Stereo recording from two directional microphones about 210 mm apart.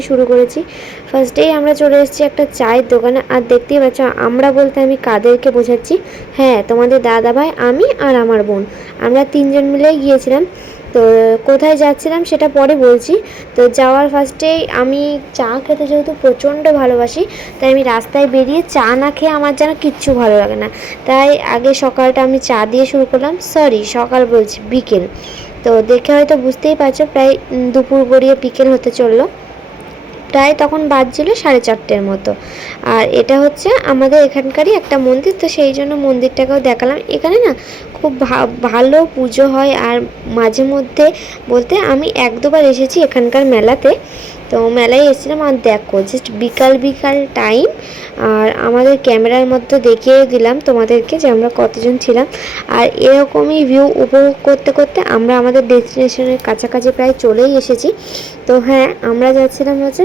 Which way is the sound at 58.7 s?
Centre (ahead or behind).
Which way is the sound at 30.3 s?
Centre (ahead or behind).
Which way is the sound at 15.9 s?
5° left (ahead or behind).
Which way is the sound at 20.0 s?
10° right (ahead or behind).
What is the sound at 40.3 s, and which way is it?
A woman's voice, 5° right (ahead or behind).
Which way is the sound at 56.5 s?
5° left (ahead or behind).